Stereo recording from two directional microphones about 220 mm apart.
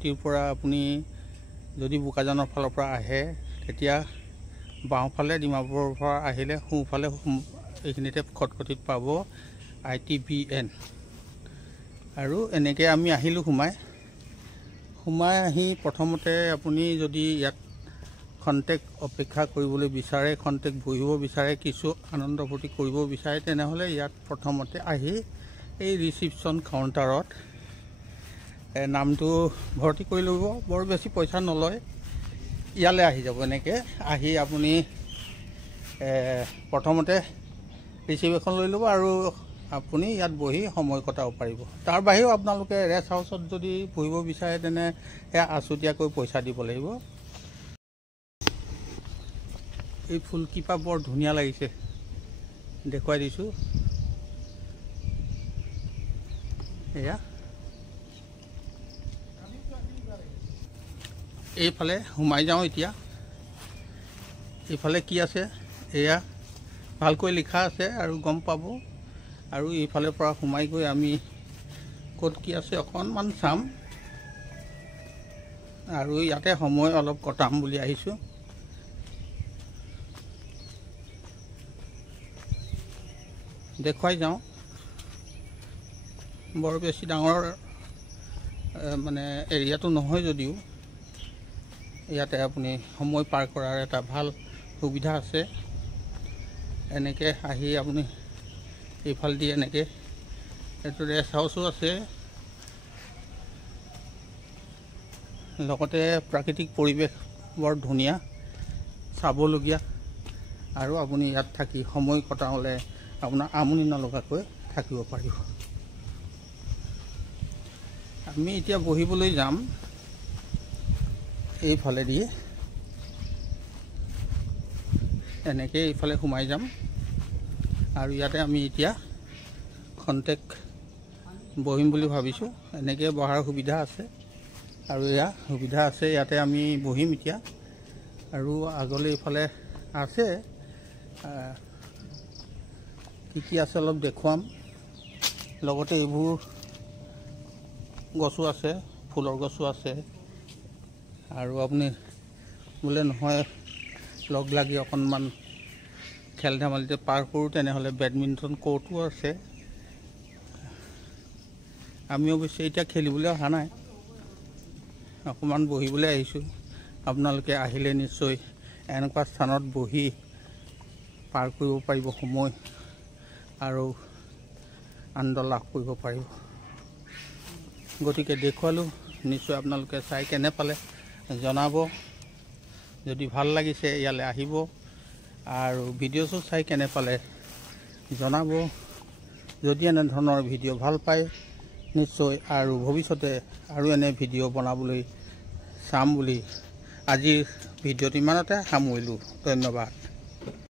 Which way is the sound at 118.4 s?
10° right (ahead or behind).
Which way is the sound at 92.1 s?
10° right (ahead or behind).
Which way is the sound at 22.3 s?
10° right (ahead or behind).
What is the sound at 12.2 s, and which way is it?
Speech, 10° right (ahead or behind).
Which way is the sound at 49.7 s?
10° right (ahead or behind).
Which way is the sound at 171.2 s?
10° right (ahead or behind).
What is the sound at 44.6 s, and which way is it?
A man's voice, 10° right (ahead or behind).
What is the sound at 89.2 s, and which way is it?
Speech, 5° right (ahead or behind).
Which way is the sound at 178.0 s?
10° right (ahead or behind).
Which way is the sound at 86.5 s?
5° right (ahead or behind).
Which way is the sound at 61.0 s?
Centre (ahead or behind).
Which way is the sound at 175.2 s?
10° right (ahead or behind).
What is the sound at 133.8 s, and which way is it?
Speech, 10° right (ahead or behind).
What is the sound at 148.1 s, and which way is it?
Speech, 10° right (ahead or behind).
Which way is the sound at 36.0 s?
5° right (ahead or behind).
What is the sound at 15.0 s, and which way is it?
Speech, 20° right (ahead or behind).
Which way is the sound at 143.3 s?
15° right (ahead or behind).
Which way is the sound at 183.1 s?
5° right (ahead or behind).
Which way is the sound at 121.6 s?
15° right (ahead or behind).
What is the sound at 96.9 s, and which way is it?
Speech, 5° right (ahead or behind).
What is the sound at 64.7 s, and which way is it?
Speech, 5° right (ahead or behind).